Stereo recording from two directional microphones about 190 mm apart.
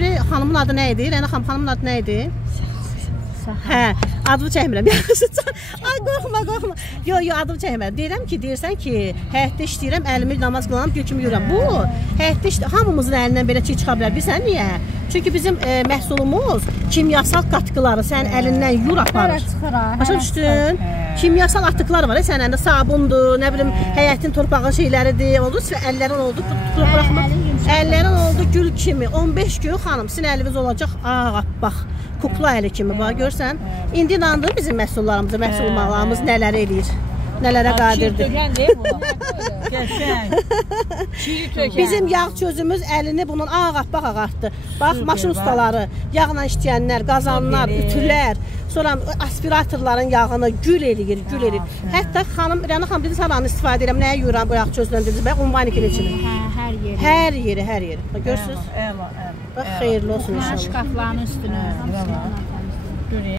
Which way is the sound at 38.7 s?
5° left (ahead or behind).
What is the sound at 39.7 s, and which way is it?
Speech, 15° right (ahead or behind).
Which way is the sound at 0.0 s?
Centre (ahead or behind).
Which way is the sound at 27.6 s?
Centre (ahead or behind).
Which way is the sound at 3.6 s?
5° left (ahead or behind).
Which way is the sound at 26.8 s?
15° left (ahead or behind).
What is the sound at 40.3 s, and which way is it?
Speech, centre (ahead or behind).